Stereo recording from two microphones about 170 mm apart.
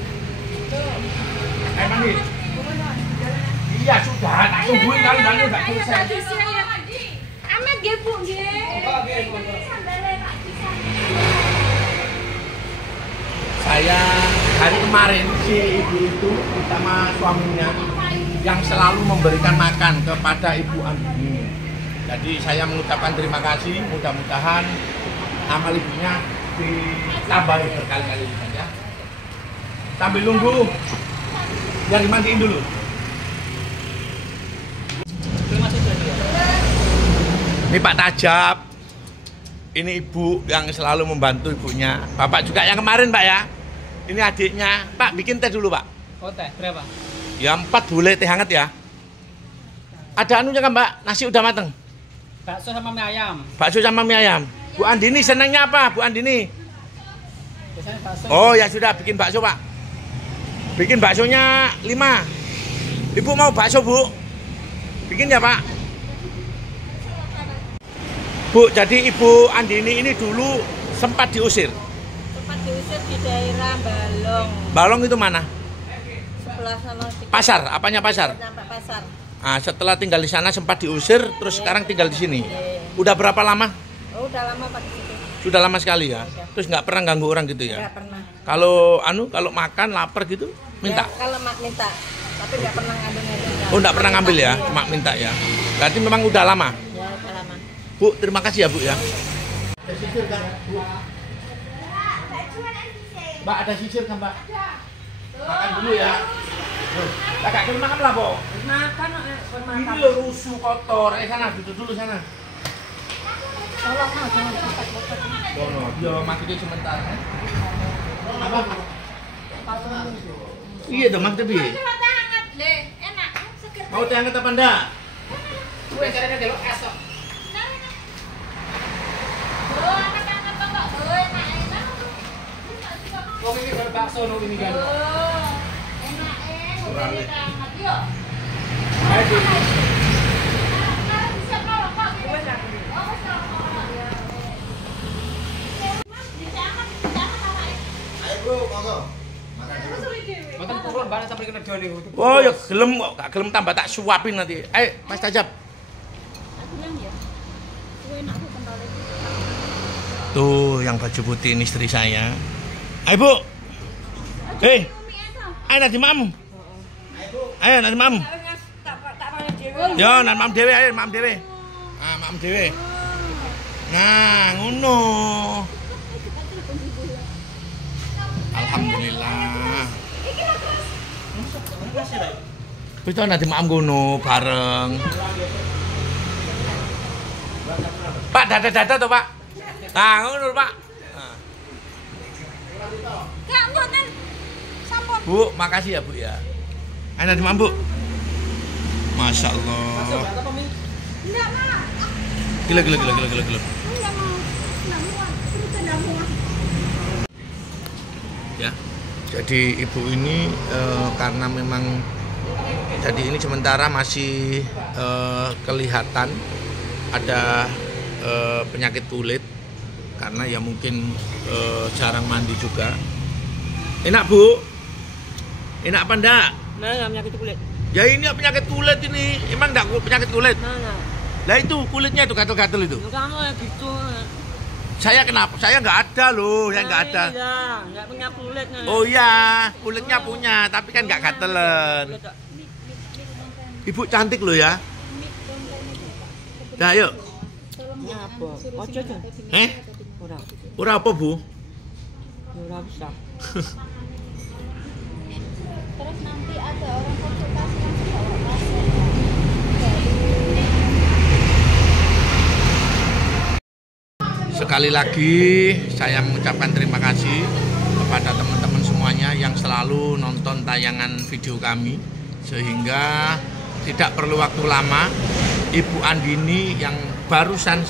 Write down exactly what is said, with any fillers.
Eh Mami. Iya sudah, tak tungguin kali Mami enggak selesai. Amat nggih Bu nggih. Nggih, monggo. Sandale tak bisa. Saya hari kemarin si ibu itu sama suaminya yang selalu memberikan makan kepada Ibu Andini. Jadi saya mengucapkan terima kasih, mudah-mudahan amal ibunya ditambahi berkali-kali ya. Sambil nunggu biar dimandiin dulu. Ini Pak Tajab, ini ibu yang selalu membantu ibunya. Bapak juga yang kemarin Pak ya. Ini adiknya. Pak bikin teh dulu Pak. Oh teh berapa? Ya empat boleh teh hangat ya. Ada anunya kan Mbak? Nasi udah mateng. Bakso sama mie ayam. Bakso sama mie ayam. Bu Andini senangnya apa Bu Andini? Biasanya bakso. Oh ya sudah bikin bakso Pak. Bikin baksonya lima. Ibu mau bakso Bu? Bikin ya Pak. Bu, jadi Ibu Andini ini dulu sempat diusir. Sempat diusir di daerah Balong. Balong itu mana? Sebelah sana. Pasar, apanya pasar? Nampak pasar. Nah, setelah tinggal di sana sempat diusir, terus yeah. Sekarang tinggal di sini. Yeah. Udah berapa lama? Oh, udah lama Pak di situ. Sudah lama sekali ya. Udah. Terus nggak pernah ganggu orang gitu ya? Nggak pernah. Kalau anu, kalau makan lapar gitu, minta? Ya, kalau mak minta, tapi nggak pernah ngambil-ngambil. Oh, nggak pernah ngambil ya, cuma minta ya. Berarti memang udah lama. Ya, udah lama. Bu, terima kasih ya Bu ya. Ada sisir kan Bu? Mbak ada sisir kan Mbak? Makan dulu ya. Kakak ke rumah kamu lah, Bo. Makan, makan. Ini lo rusuh kotor. Eh sana, duduk dulu sana. Tolong, jangan sampai kotor. Dono, dia maksudnya sebentar. Apa? Iya dong, maksudnya bi. Mau teh hangat, Le. Enak, seger. Mau teh hangat apa enggak? Gue caranya dulu esok. Oh, hangat-hangat kok. Oh, enak-enak. Oh, ini baru bakso ini kan. Kurang oh ya gelem kok, gak gelem tambah tak suapin nanti. Ayo Mas Tajab. Tuh yang baju putih ini istri saya. Ayo Bu. Hei, ayo nanti mam. Ayo nanti mam. Yo nanti mam dewe, ayo mam dewe. Ah mam dewe. Nah ngono. Alhamdulillah. Kita nanti mam ngono bareng. Pak dada-dada tuh Pak. Nah ngono Pak. Bu, makasih ya Bu ya. Enak di mampu. Masya Allah. Enggak mau. Gila gila gila gila gila gila. Enggak mau. Enggak mau. Terus enggak mau. Ya. Jadi ibu ini uh, karena memang jadi ini sementara masih uh, kelihatan ada uh, penyakit kulit karena ya mungkin uh, jarang mandi juga. Enak Bu. Enak apa enggak? Nah, enggak penyakit kulit. Ya ini penyakit kulit ini. Emang enggak penyakit kulit? Nah, nah. Lah itu kulitnya itu gatel-gatel itu. Kamu ya gitu. Saya kenapa? Saya enggak ada loh, saya enggak ada. Iya, enggak punya kulit. Nah. Oh iya, kulitnya oh. punya, tapi kan enggak gatelen. Ibu cantik loh ya. Nah, yuk. Apa? Ojo aja. Eh? Ora. Ora apa, Bu? Ora bisa. Terus nanti ada orang konsultasi langsung bawa pasien dari... Sekali lagi saya mengucapkan terima kasih kepada teman-teman semuanya yang selalu nonton tayangan video kami, sehingga tidak perlu waktu lama Ibu Andini yang barusan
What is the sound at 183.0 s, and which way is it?
Speech, 25° left (ahead or behind).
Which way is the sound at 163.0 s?
45° left (ahead or behind).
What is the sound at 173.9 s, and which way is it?
Speech, 55° left (ahead or behind).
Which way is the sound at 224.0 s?
35° left (ahead or behind).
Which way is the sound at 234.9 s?
30° left (ahead or behind).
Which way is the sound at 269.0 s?
5° right (ahead or behind).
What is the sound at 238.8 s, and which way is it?
A man's voice, 30° left (ahead or behind).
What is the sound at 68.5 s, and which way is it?
A man's voice, 10° left (ahead or behind).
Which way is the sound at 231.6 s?
30° left (ahead or behind).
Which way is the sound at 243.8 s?
25° left (ahead or behind).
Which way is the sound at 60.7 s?
15° left (ahead or behind).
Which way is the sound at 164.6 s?
50° left (ahead or behind).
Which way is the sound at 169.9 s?
45° left (ahead or behind).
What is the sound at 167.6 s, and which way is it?
Speech, 45° left (ahead or behind).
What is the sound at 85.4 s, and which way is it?
Speech, 5° left (ahead or behind).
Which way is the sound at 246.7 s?
25° left (ahead or behind).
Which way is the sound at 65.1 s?
10° left (ahead or behind).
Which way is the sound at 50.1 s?
5° left (ahead or behind).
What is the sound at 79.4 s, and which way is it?
Speech, 10° left (ahead or behind).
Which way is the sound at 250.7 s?
35° left (ahead or behind).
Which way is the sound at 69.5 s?
5° left (ahead or behind).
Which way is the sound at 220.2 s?
15° left (ahead or behind).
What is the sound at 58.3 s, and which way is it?
A man's voice, 15° left (ahead or behind).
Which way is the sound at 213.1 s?
5° right (ahead or behind).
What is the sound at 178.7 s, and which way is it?
Music, 55° left (ahead or behind).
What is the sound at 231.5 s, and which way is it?
Speech, 15° left (ahead or behind).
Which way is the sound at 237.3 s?
15° right (ahead or behind).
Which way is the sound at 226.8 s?
10° left (ahead or behind).